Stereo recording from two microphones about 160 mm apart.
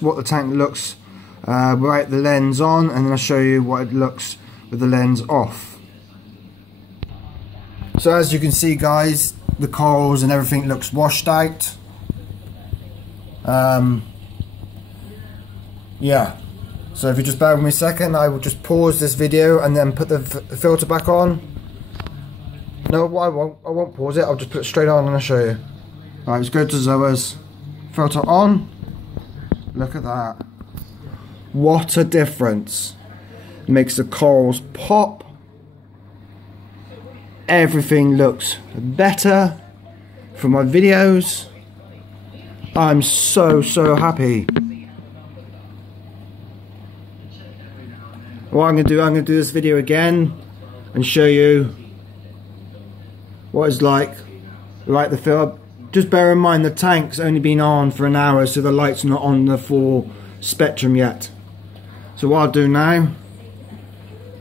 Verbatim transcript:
what the tank looks uh, without the lens on, and then I'll show you what it looks with the lens off. So as you can see guys, the corals and everything looks washed out. Um, yeah, so if you just bear with me a second, I will just pause this video and then put the f filter back on. No, I won't, I won't pause it, I'll just put it straight on and I'll show you. Alright, let's go to Zoas. Filter on. Look at that. What a difference. It makes the corals pop. Everything looks better from my videos. I'm so, so happy. What I'm going to do, I'm going to do this video again and show you what it's like without the filter. Just bear in mind the tank's only been on for an hour, so the light's not on the full spectrum yet. So what I'll do now,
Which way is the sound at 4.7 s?
15° left (ahead or behind).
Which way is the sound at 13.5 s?
30° left (ahead or behind).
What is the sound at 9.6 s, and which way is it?
Speech, centre (ahead or behind).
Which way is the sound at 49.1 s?
15° left (ahead or behind).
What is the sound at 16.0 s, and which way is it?
Speech, 25° left (ahead or behind).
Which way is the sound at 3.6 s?
Centre (ahead or behind).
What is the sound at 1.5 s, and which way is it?
Speech, 15° left (ahead or behind).